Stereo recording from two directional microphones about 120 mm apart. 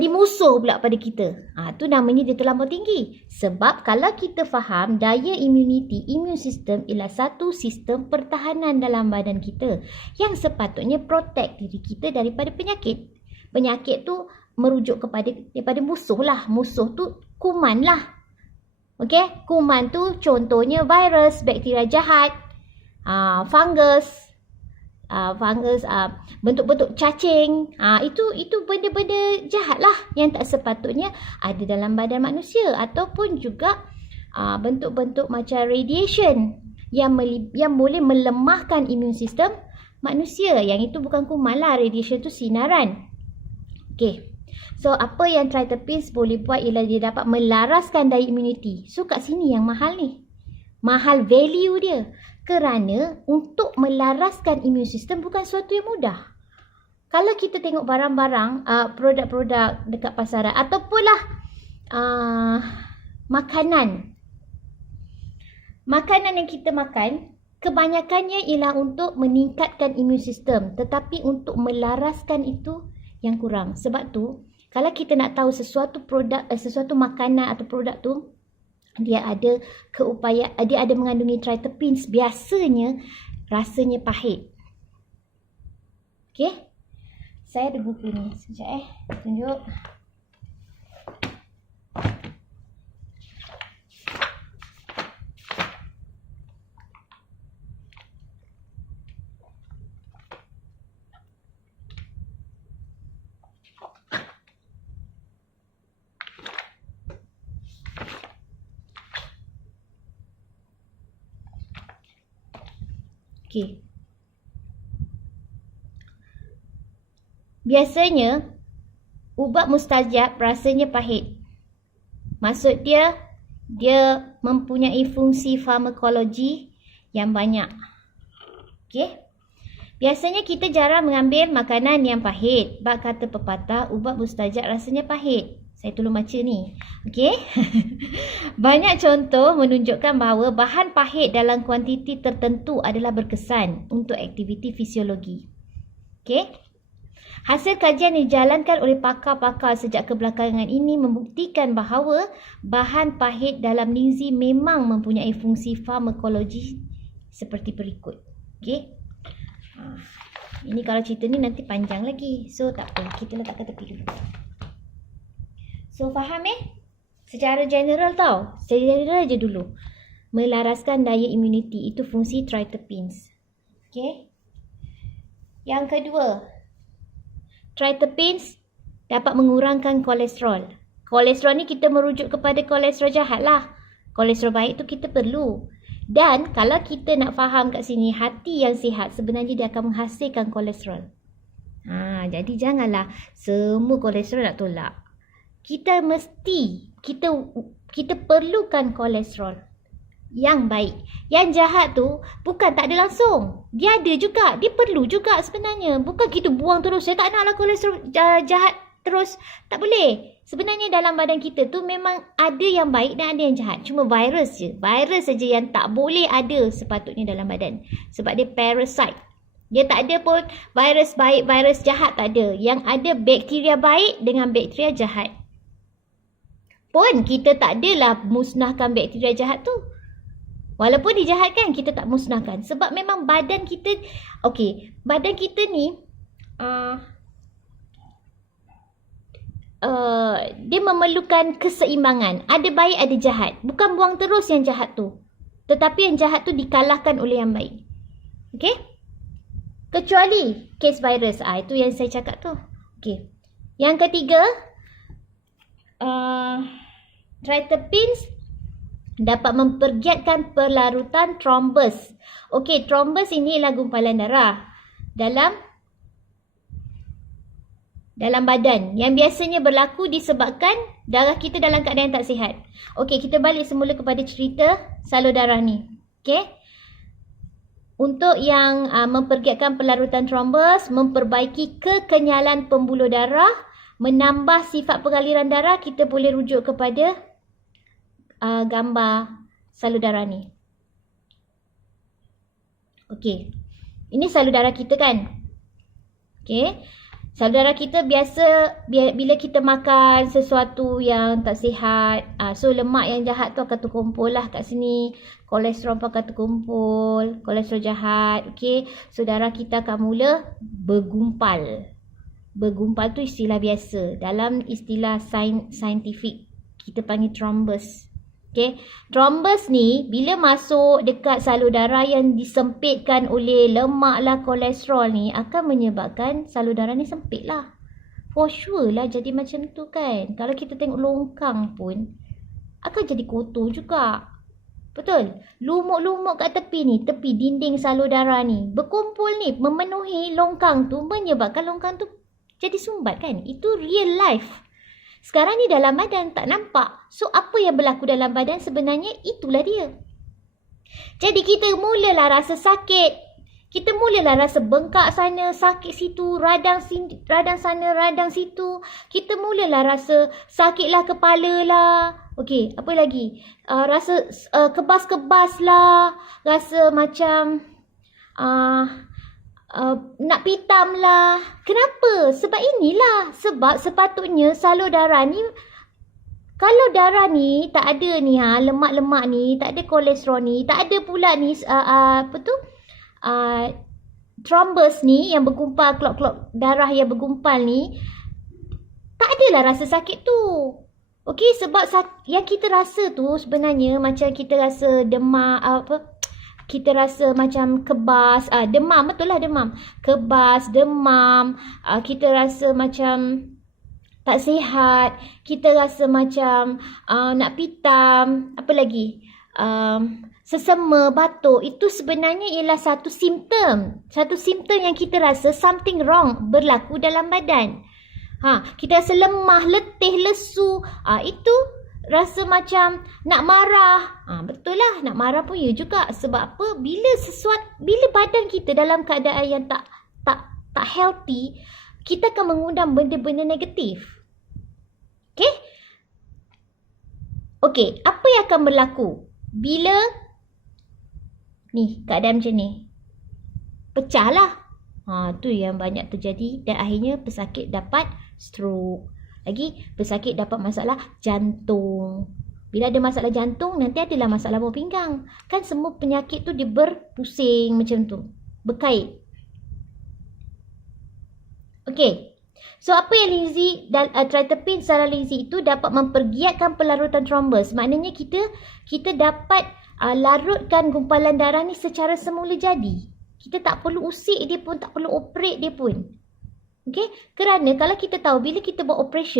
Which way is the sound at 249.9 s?
35° right (ahead or behind).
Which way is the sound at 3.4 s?
35° right (ahead or behind).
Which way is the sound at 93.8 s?
5° left (ahead or behind).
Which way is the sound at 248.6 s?
60° right (ahead or behind).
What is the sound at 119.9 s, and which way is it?
Speech, 60° right (ahead or behind).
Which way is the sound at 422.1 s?
45° right (ahead or behind).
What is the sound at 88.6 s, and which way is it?
A woman's voice, 40° right (ahead or behind).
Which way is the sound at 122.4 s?
55° right (ahead or behind).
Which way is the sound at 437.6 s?
50° right (ahead or behind).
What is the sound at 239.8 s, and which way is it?
A woman's voice, 40° right (ahead or behind).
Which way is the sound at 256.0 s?
60° right (ahead or behind).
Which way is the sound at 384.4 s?
35° right (ahead or behind).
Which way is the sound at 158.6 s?
65° right (ahead or behind).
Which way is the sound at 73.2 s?
45° right (ahead or behind).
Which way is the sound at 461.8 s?
45° right (ahead or behind).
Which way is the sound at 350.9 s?
55° right (ahead or behind).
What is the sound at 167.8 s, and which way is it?
A woman's voice, 70° right (ahead or behind).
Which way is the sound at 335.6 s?
45° right (ahead or behind).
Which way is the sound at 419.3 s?
45° right (ahead or behind).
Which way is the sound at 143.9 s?
60° right (ahead or behind).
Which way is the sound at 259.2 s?
45° right (ahead or behind).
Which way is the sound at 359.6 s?
45° right (ahead or behind).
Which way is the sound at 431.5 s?
40° right (ahead or behind).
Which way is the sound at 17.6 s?
45° right (ahead or behind).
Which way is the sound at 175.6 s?
65° right (ahead or behind).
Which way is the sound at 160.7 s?
60° right (ahead or behind).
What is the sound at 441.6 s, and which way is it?
A woman's voice, 50° right (ahead or behind).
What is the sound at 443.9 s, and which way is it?
A woman's voice, 55° right (ahead or behind).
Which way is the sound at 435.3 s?
50° right (ahead or behind).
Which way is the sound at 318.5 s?
45° right (ahead or behind).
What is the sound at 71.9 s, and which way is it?
A woman's voice, 40° right (ahead or behind).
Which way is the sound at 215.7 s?
55° right (ahead or behind).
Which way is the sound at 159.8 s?
75° right (ahead or behind).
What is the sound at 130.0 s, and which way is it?
Speech, 55° right (ahead or behind).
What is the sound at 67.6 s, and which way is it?
A woman's voice, 55° right (ahead or behind).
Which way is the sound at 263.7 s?
50° right (ahead or behind).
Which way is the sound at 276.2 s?
45° right (ahead or behind).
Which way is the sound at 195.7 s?
70° right (ahead or behind).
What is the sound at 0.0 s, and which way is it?
A woman's voice, 45° right (ahead or behind).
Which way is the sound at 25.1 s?
40° right (ahead or behind).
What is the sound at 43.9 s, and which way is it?
A woman's voice, 45° right (ahead or behind).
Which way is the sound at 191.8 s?
90° right.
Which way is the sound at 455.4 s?
40° right (ahead or behind).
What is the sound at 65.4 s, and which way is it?
A woman's voice, 55° right (ahead or behind).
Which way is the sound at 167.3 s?
80° right.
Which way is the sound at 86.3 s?
45° right (ahead or behind).